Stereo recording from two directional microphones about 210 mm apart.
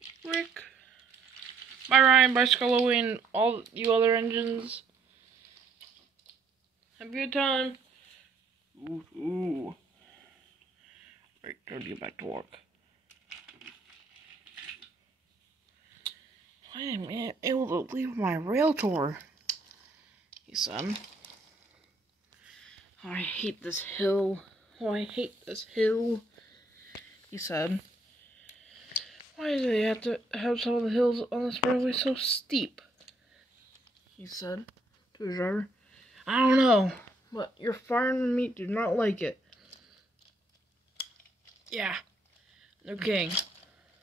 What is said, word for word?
Rick. By Ryan, by Scullo, and all you other engines. Have a good time. Ooh, ooh. Right, time to get back to work. I am able to leave my rail tour. Hey, son. Oh, I hate this hill. Oh, I hate this hill. He said. Why do they have to have some of the hills on this roadway so steep? He said to his driver. I don't know, but your farm and me do not like it. Yeah, no kidding.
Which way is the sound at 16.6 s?
20° right (ahead or behind).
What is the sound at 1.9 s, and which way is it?
Speech, 5° right (ahead or behind).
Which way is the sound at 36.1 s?
5° right (ahead or behind).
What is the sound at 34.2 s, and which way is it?
Speech, 15° left (ahead or behind).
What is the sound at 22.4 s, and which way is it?
Speech, centre (ahead or behind).